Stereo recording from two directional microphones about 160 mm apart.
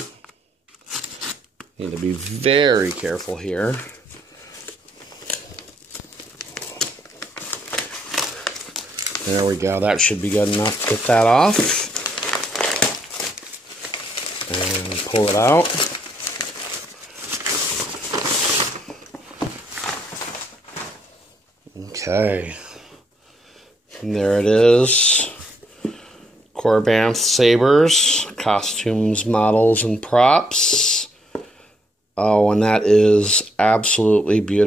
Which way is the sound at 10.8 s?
10° left (ahead or behind).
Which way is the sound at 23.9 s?
Centre (ahead or behind).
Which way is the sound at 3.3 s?
5° left (ahead or behind).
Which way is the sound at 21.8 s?
20° right (ahead or behind).